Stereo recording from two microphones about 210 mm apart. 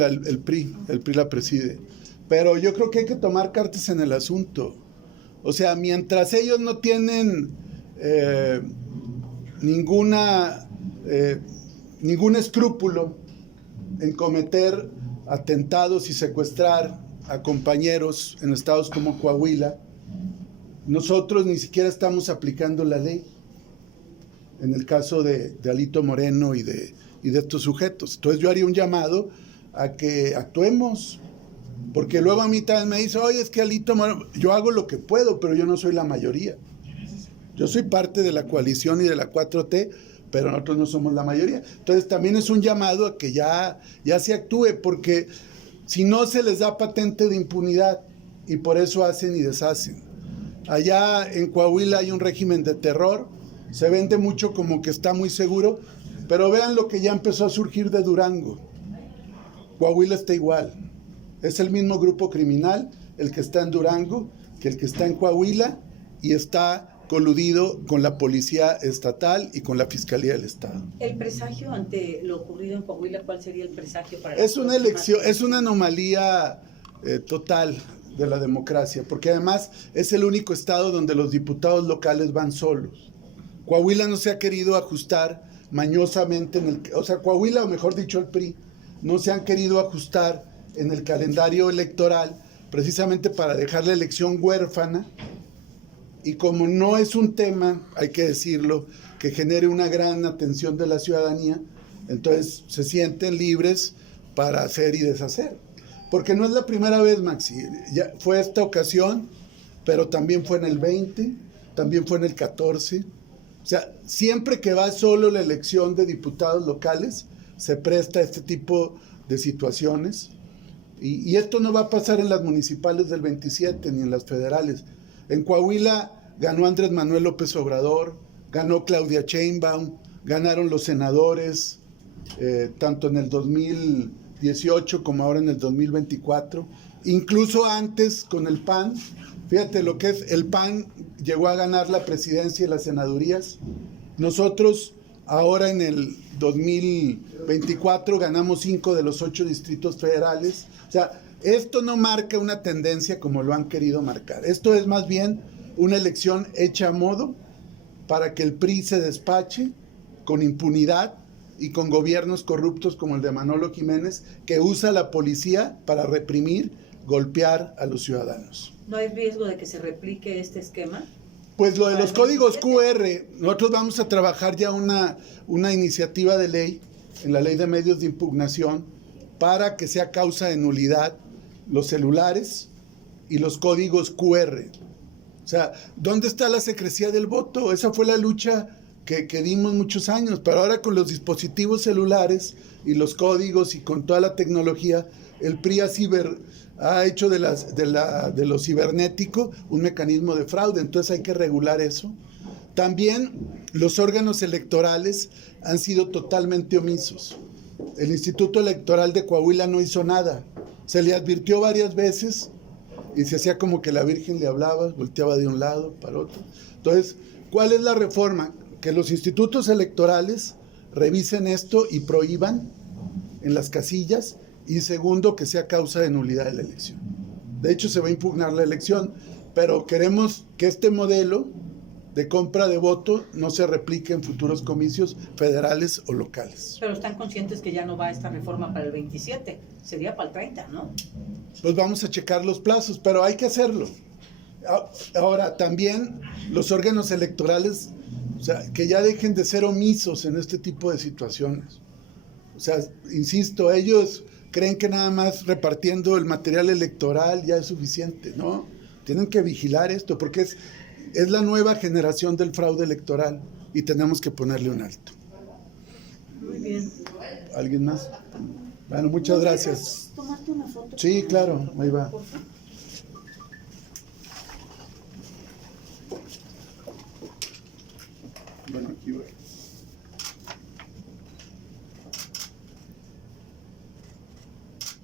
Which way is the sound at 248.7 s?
55° right (ahead or behind).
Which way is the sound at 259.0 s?
55° right (ahead or behind).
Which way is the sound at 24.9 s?
55° right (ahead or behind).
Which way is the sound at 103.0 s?
55° right (ahead or behind).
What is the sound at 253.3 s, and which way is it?
Speech, 55° right (ahead or behind).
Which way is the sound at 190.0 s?
55° right (ahead or behind).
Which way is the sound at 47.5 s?
55° right (ahead or behind).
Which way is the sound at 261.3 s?
55° right (ahead or behind).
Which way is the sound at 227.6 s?
55° right (ahead or behind).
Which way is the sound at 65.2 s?
55° right (ahead or behind).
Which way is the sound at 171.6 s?
55° right (ahead or behind).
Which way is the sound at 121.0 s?
55° right (ahead or behind).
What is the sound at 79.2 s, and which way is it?
A man's voice, 55° right (ahead or behind).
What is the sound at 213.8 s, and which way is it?
A man's voice, 55° right (ahead or behind).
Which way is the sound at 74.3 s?
25° right (ahead or behind).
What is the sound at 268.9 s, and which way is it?
Speech, 55° right (ahead or behind).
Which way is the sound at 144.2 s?
50° right (ahead or behind).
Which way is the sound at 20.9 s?
60° right (ahead or behind).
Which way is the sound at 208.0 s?
55° right (ahead or behind).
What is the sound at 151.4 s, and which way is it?
A man's voice, 60° right (ahead or behind).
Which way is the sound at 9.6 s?
60° right (ahead or behind).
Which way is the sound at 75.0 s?
45° right (ahead or behind).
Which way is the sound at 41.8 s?
55° right (ahead or behind).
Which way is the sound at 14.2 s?
50° right (ahead or behind).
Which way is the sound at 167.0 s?
55° right (ahead or behind).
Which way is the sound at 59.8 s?
60° right (ahead or behind).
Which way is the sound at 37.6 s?
55° right (ahead or behind).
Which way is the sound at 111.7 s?
55° right (ahead or behind).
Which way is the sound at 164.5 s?
55° right (ahead or behind).